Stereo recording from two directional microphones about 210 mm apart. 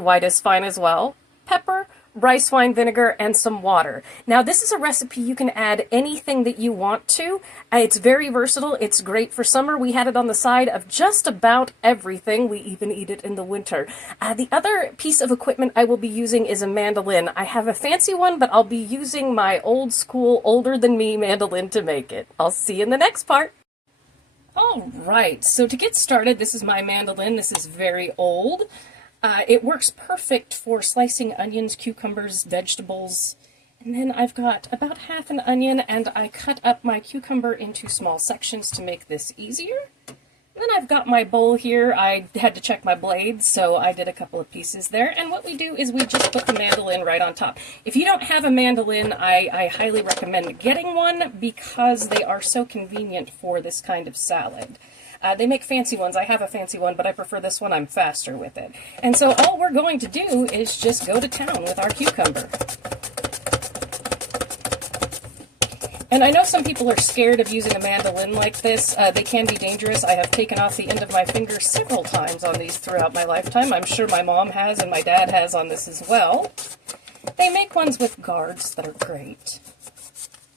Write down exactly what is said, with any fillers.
White is fine as well. Pepper, rice wine vinegar, and some water. Now this is a recipe you can add anything that you want to. Uh, it's very versatile. It's great for summer. We had it on the side of just about everything. We even eat it in the winter. Uh, the other piece of equipment I will be using is a mandolin. I have a fancy one, but I'll be using my old school, older than me mandolin to make it. I'll see you in the next part. All right, so to get started, this is my mandolin. This is very old. Uh, it works perfect for slicing onions, cucumbers, vegetables, and then I've got about half an onion, and I cut up my cucumber into small sections to make this easier. And then I've got my bowl here. I had to check my blades, so I did a couple of pieces there, and what we do is we just put the mandolin right on top. If you don't have a mandolin, I, I highly recommend getting one because they are so convenient for this kind of salad. Uh, they make fancy ones. I have a fancy one, but I prefer this one. I'm faster with it. And so all we're going to do is just go to town with our cucumber. And I know some people are scared of using a mandolin like this. Uh, they can be dangerous. I have taken off the end of my finger several times on these throughout my lifetime. I'm sure my mom has and my dad has on this as well. They make ones with guards that are great.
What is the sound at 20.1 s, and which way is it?
Speech, centre (ahead or behind).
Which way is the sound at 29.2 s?
50° right (ahead or behind).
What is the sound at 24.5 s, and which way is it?
Speech, 45° right (ahead or behind).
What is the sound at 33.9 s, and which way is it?
Speech, 50° right (ahead or behind).